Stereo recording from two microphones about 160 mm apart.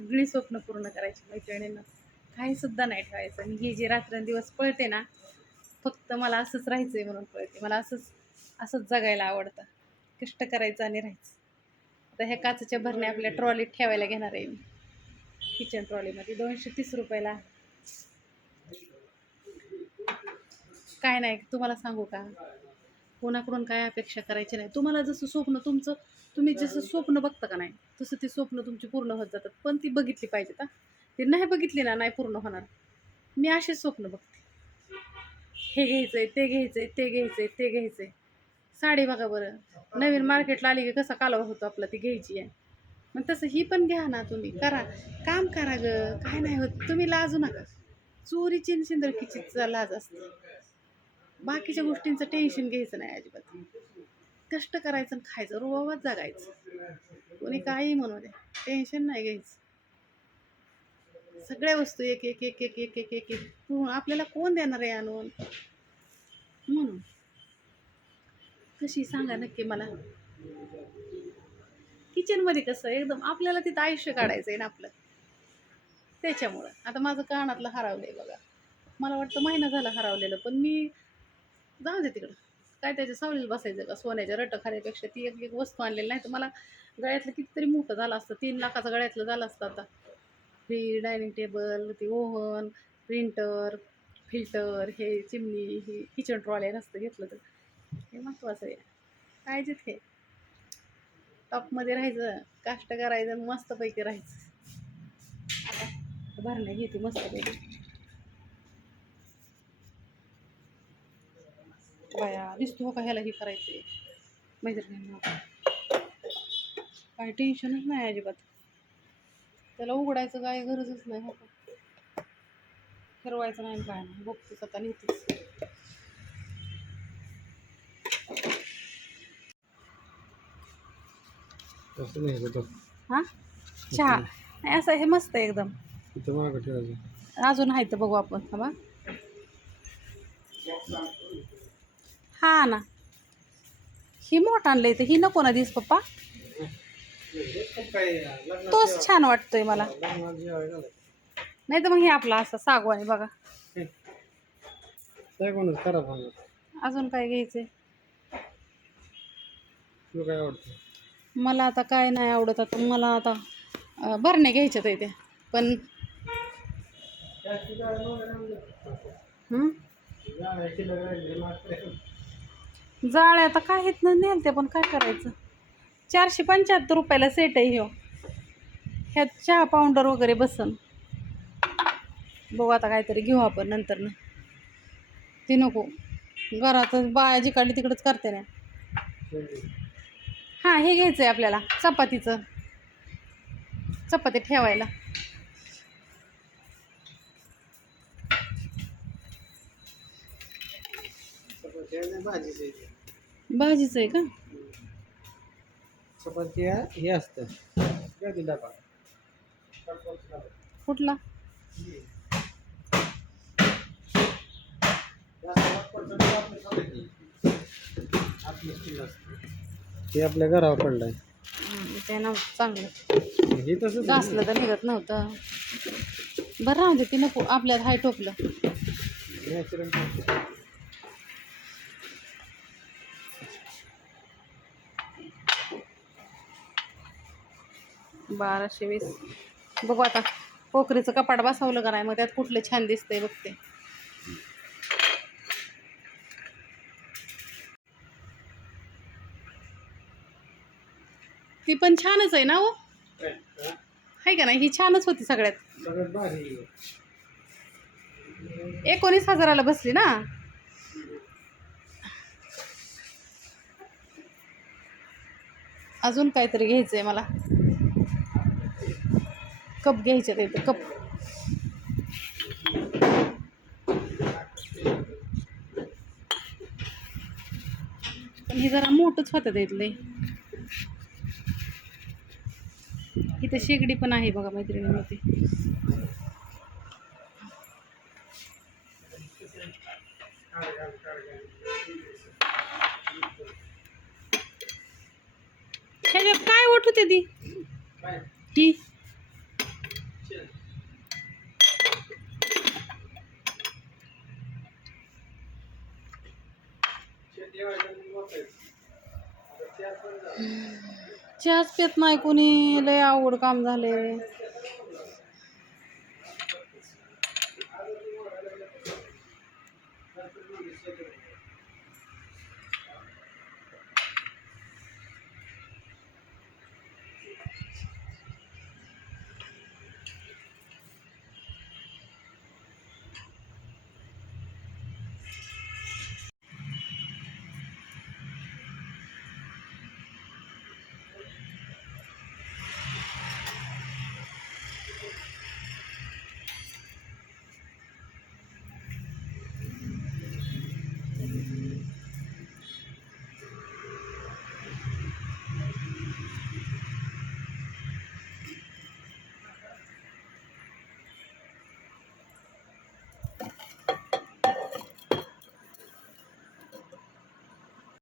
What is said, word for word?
सगळी स्वप्न पूर्ण करायची मैत्रिणींना, काही सुद्धा नाही ठेवायचं. मी हे जे रात्रंदिवस पळते ना, फक्त मला असंच राहायचं आहे म्हणून पळते. मला असंच असंच जगायला आवडतं, कष्ट करायचं आणि राहायचं. आता ह्या काचेच्या भरण्या आपल्या ट्रॉलीत ठेवायला घेणार आहे मी, किचन ट्रॉलीमध्ये. दोनशे तीस रुपयाला. काय नाही, तुम्हाला सांगू का, कोणाकडून काय अपेक्षा करायची नाही. तुम्हाला जसं स्वप्न तुमचं, तुम्ही जसं स्वप्न बघता का नाही, तसं ती स्वप्न तुमची पूर्ण होत जातात. पण ती बघितली पाहिजेत. ती नाही बघितली ना, नाही पूर्ण होणार. मी असे स्वप्न बघते, हे घ्यायचं आहे, ते घ्यायचं आहे, ते घ्यायचं आहे, ते घ्यायचं आहे. साडी बघा बरं, नवीन मार्केटला आली की कसा कालवा होतो आपला, ती घ्यायची आहे. मग तसं ही पण घ्या ना, तुम्ही करा, काम करा ग, काय नाही होत. तुम्ही लाजू नका. चोरीची आणि शिंदळकीचीचा लाज असते. बाकीच्या गोष्टींचं टेन्शन घ्यायचं नाही अजिबात. कष्ट करायचं आणि खायचं, रुबाबात जगायचं. कोणी काही म्हणू दे, टेन्शन नाही घ्यायचं. सगळ्या वस्तू एक एक एक एक एक एक एक एक आपल्याला कोण देणार आहे आणून? म्हणून कशी सांगा नक्की मला. किचनमध्ये कसं एकदम आपल्याला तिथं आयुष्य काढायचं आहे ना आपलं, त्याच्यामुळं. आता माझं कानातलं हरवलं आहे बघा, मला वाटतं महिना झाला हरवलेलं. पण मी जाऊ दे तिकडं, काय त्याच्या सावलीला बसायचं का, सोन्याच्या रट खाण्यापेक्षा ती एक एक वस्तू आणलेली. नाही तर मला गळ्यातलं कितीतरी मोठं झालं असतं, तीन लाखाचं गळ्यातलं झालं असतं. आता फ्री, डायनिंग टेबल, ती ओव्हन, प्रिंटर, फिल्टर, हे चिमणी, ही किचन ट्रॉली नसतं घेतलं तर. हे महत्त्वाचं आहे, पाहिजेत हे. टॉपमध्ये राहायचं, कष्ट करायचं, मस्तपैकी राहायचं. आता भरण्या घेते मस्तपैकी. बाया दिसतो हो का, ह्याला हे करायचं आहे मैत्रिणींना. काही टेन्शनच नाही अजिबात. त्याला उघडायचं काय गरजच नाही. हो का, फिरवायचं नाही काय नाही. बघतेच आता नेतेच. हां चहा नाही असं, हे मस्त आहे एकदम. अजून आहे तर बघू आपण. हा बा, हा ना, ही मोठ आणलंय तर ही नको ना दिस पप्पा. तोच छान वाटतोय मला. नाही तर मग हे आपला असं सागवानी बघा. अजून काय घ्यायचंय मला? आता काय नाही आवडत. आता मला आता भरण्या घ्यायच्यात आहे त्या. पण जाळ्या आता काहीच न नेल ते, पण काय करायचं. चारशे पंच्याहत्तर रुपयाला सेट आहे ह्यो. ह्यात चहा पावडर वगैरे बसन. बघू आता काहीतरी घेऊ आपण नंतर ना. ती नको, घरातच बाया जी काढली तिकडंच करते ना. हां हे घ्यायचं आहे आपल्याला, चपातीचं, चपाती ठेवायला. भाजीचं आहे का? चपाती हे असतं कुठला? ते आपल्या घरावर पडलंय ते ना चांगलं हे तसं घासलं तर निघत नव्हतं. बरं राहू दे ते नको आपल्यात हाय टोपलं. नॅचरल बाराशे वीस. बघू आता पोखरीचं कपाट बसवलं का नाही मग त्यात कुठलं छान दिसतंय बघते. ती पण छानच आहे ना हो आहे का नाही? ही छानच होती सगळ्यात. एकोणीस हजाराला बसली ना. अजून काहीतरी घ्यायचंय मला. कप घ्यायचे ते कप. पण हे जरा मोठंच होतं त्यातले. इथे शेगडी पण आहे बघा मैत्रिणीमध्ये. ह्याच्यात काय ओठ होते ती ही चहाच पेत नाही कोणी. लय अवघड काम झाले.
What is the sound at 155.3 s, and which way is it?
Speech, 70° right (ahead or behind).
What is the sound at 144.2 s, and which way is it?
Speech, 15° right (ahead or behind).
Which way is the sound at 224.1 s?
20° right (ahead or behind).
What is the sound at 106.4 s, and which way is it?
Speech, 25° right (ahead or behind).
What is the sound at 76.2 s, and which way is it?
Speech, 10° right (ahead or behind).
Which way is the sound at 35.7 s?
15° right (ahead or behind).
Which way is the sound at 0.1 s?
10° right (ahead or behind).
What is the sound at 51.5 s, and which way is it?
Speech, 15° right (ahead or behind).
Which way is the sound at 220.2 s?
5° left (ahead or behind).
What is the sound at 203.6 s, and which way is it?
A woman's voice, 35° right (ahead or behind).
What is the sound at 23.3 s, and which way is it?
A woman's voice, 25° right (ahead or behind).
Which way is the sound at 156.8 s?
5° right (ahead or behind).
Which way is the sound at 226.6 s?
25° right (ahead or behind).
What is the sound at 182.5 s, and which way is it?
Speech, 10° right (ahead or behind).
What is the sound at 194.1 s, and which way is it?
A woman's voice, 15° right (ahead or behind).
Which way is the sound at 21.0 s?
5° right (ahead or behind).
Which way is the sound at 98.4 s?
15° right (ahead or behind).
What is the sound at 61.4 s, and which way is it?
Speech, 15° right (ahead or behind).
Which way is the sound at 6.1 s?
15° right (ahead or behind).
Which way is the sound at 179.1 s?
15° right (ahead or behind).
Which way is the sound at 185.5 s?
20° right (ahead or behind).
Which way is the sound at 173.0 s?
15° right (ahead or behind).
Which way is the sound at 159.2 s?
65° right (ahead or behind).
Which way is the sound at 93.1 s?
10° right (ahead or behind).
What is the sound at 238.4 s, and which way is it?
A woman's voice, 10° right (ahead or behind).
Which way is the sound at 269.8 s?
25° right (ahead or behind).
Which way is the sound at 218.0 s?
20° left (ahead or behind).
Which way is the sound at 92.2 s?
10° right (ahead or behind).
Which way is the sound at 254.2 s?
20° right (ahead or behind).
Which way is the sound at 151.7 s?
15° right (ahead or behind).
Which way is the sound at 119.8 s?
Centre (ahead or behind).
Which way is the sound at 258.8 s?
20° right (ahead or behind).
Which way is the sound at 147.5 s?
90° right.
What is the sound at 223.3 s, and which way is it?
Speech, 5° right (ahead or behind).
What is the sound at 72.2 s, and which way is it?
Speech, 15° right (ahead or behind).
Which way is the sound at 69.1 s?
15° right (ahead or behind).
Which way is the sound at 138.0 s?
30° right (ahead or behind).